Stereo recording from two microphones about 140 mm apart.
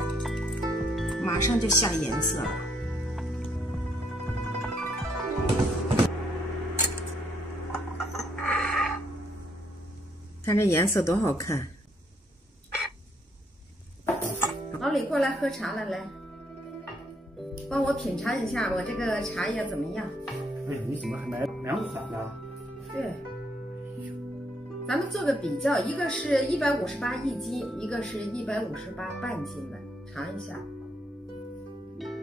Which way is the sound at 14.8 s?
Centre (ahead or behind).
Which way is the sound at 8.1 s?
5° left (ahead or behind).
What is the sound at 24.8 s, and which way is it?
A woman's voice, 5° left (ahead or behind).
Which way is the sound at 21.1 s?
10° right (ahead or behind).